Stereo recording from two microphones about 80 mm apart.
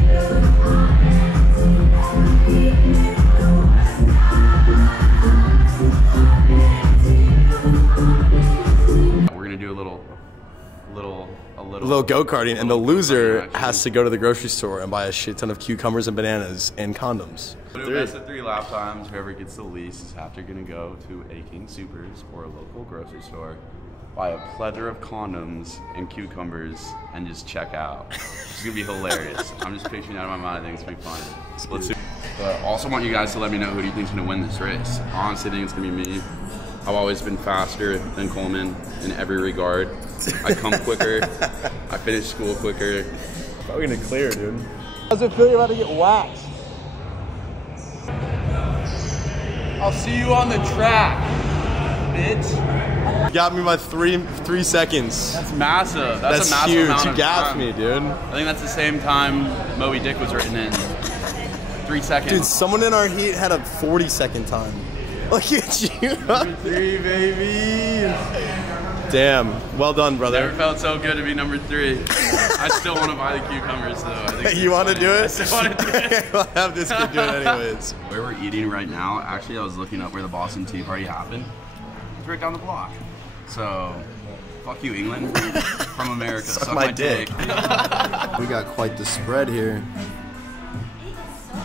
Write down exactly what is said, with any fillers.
little go-karting, and the loser has to go to the grocery store and buy a shit ton of cucumbers and bananas and condoms. Do the best at three lap times. Whoever gets the least is after gonna go to a King Soopers or a local grocery store, buy a plethora of condoms and cucumbers, and just check out. It's gonna be hilarious. I'm just picturing out of my mind. I think it's gonna be fun. Let's see. But also want you guys to let me know who do you think's gonna win this race. Honestly, I think it's gonna be me. I've always been faster than Coleman in every regard. I come quicker. I finish school quicker. Probably gonna clear, dude. How's it feel you're about to get waxed? I'll see you on the track, bitch. You got me by three three seconds. That's massive. That's, that's a massive huge. Amount of you gassed time. me, dude. I think that's the same time Moby Dick was written in. Three seconds. Dude, someone in our heat had a forty second time. Look at you. Three, baby. Damn. Well done, brother. Never felt so good to be number three. I still want to buy the cucumbers, though. I think you want to do it? I still want to do it. We'll have this kid do it anyways. Where we're eating right now, actually, I was looking up where the Boston Tea Party happened. It's right down the block. So, fuck you, England. From America. Suck, Suck my, my dick. dick. We got quite the spread here.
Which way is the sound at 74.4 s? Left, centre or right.
Left.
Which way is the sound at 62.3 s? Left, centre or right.
Left.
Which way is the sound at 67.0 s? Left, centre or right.
Right.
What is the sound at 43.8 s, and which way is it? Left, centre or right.
Speech, centre.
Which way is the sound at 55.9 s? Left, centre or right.
Centre.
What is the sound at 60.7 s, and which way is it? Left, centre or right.
Music, left.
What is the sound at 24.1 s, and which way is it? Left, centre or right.
Speech, centre.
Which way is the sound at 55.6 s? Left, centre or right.
Centre.